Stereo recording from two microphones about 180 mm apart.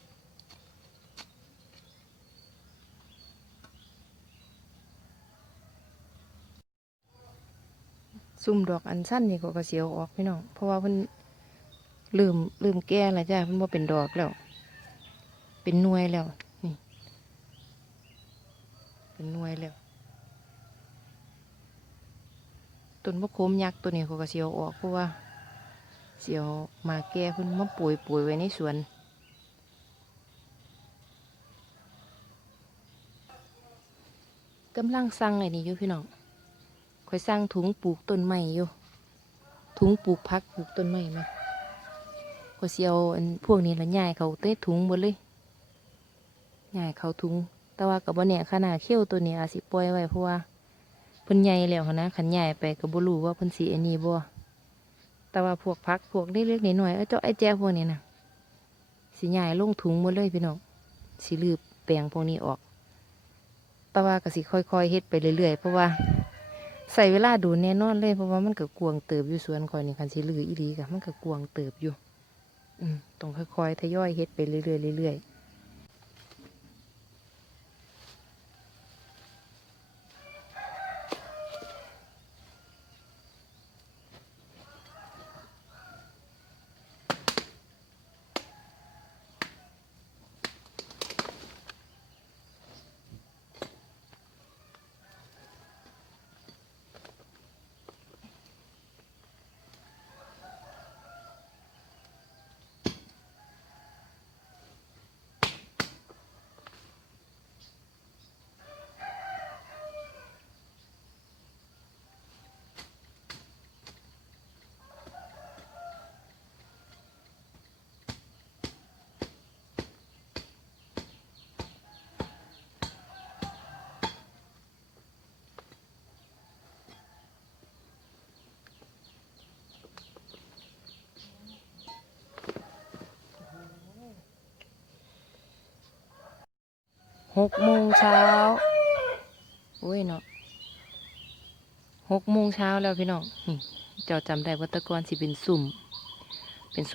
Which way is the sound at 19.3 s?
5° right (ahead or behind).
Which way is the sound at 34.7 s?
20° right (ahead or behind).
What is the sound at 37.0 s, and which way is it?
Speech, 5° right (ahead or behind).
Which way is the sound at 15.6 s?
Centre (ahead or behind).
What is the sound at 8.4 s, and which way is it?
Speech, 10° right (ahead or behind).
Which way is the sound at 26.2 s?
10° right (ahead or behind).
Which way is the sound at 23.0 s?
5° right (ahead or behind).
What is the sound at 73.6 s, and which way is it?
Speech, 10° right (ahead or behind).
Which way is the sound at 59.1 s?
10° right (ahead or behind).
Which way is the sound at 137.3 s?
15° left (ahead or behind).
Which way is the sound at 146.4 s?
Centre (ahead or behind).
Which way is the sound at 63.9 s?
15° right (ahead or behind).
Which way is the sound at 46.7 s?
15° right (ahead or behind).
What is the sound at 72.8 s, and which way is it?
Speech, 5° left (ahead or behind).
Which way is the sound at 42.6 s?
20° right (ahead or behind).